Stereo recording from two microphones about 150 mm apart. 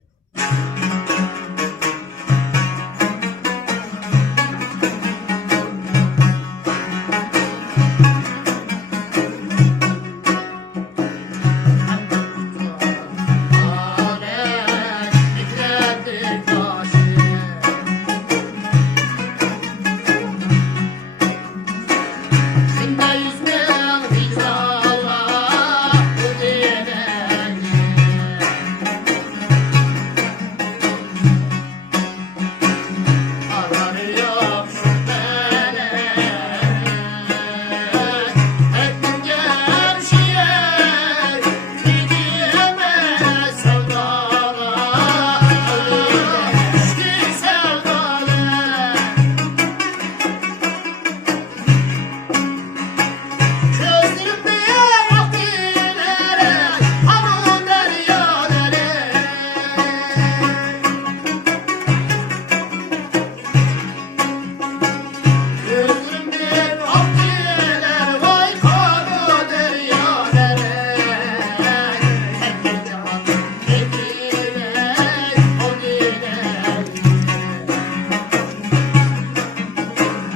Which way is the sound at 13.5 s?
20° left (ahead or behind).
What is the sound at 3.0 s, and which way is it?
Music, 20° left (ahead or behind).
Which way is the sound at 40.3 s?
15° left (ahead or behind).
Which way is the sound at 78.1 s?
20° left (ahead or behind).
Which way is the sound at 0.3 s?
20° left (ahead or behind).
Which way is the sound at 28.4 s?
25° left (ahead or behind).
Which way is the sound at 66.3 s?
15° left (ahead or behind).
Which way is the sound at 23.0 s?
25° left (ahead or behind).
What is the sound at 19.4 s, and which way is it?
Music, 25° left (ahead or behind).